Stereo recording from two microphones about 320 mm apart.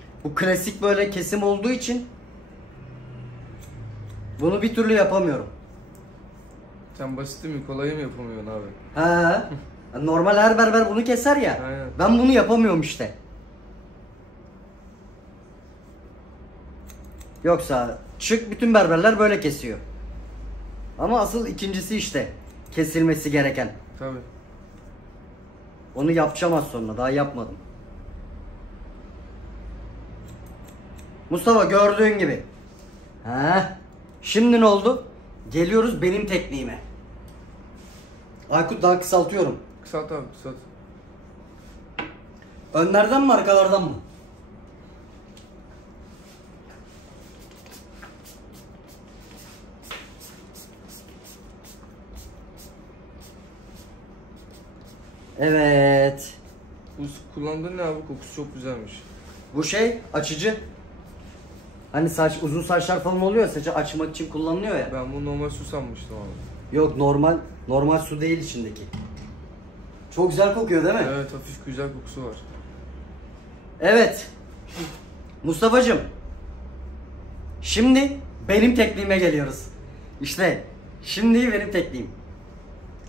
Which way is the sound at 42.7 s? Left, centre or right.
Centre.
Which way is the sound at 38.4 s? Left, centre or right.
Right.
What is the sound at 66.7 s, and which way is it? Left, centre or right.
Speech, right.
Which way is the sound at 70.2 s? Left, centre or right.
Centre.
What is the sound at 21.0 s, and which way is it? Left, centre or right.
Speech, centre.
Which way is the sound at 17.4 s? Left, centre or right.
Centre.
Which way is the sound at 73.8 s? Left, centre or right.
Centre.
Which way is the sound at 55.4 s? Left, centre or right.
Right.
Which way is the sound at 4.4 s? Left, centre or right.
Centre.